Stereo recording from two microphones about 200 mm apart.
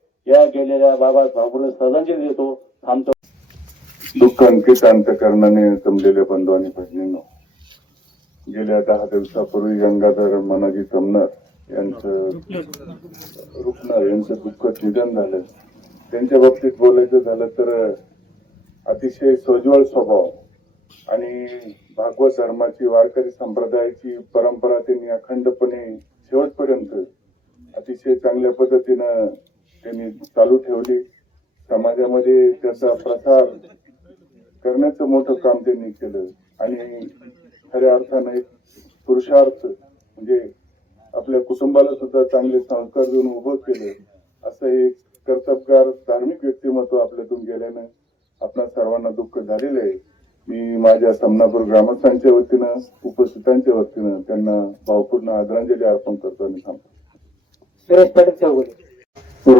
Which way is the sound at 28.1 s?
30° left (ahead or behind).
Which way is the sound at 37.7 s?
30° left (ahead or behind).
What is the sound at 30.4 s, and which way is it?
A man's voice, 30° left (ahead or behind).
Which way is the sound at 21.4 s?
25° left (ahead or behind).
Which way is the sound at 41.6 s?
30° left (ahead or behind).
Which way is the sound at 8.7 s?
35° left (ahead or behind).